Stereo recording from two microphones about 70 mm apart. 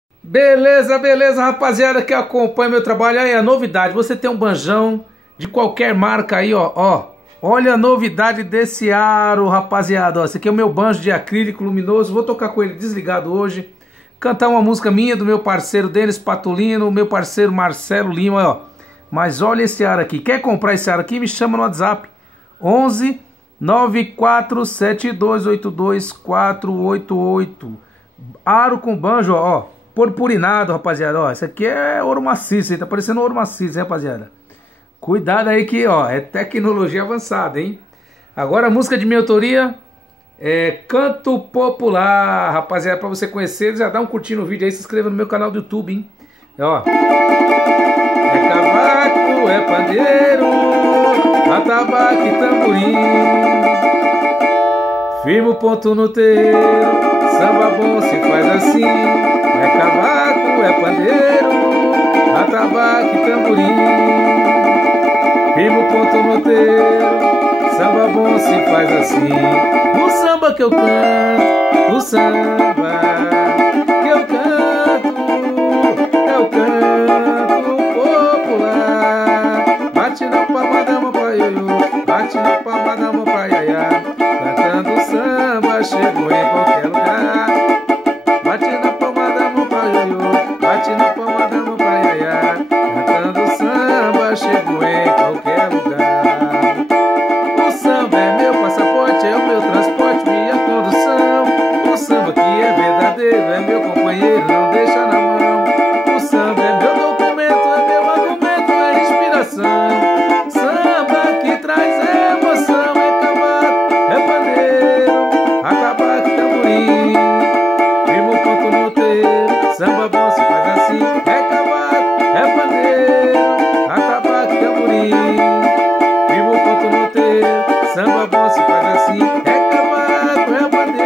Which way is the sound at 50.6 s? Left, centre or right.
Centre.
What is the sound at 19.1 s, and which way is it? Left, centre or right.
Speech, centre.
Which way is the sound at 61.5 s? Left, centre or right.
Centre.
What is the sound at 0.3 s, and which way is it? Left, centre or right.
A man's voice, centre.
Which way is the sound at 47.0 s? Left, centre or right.
Centre.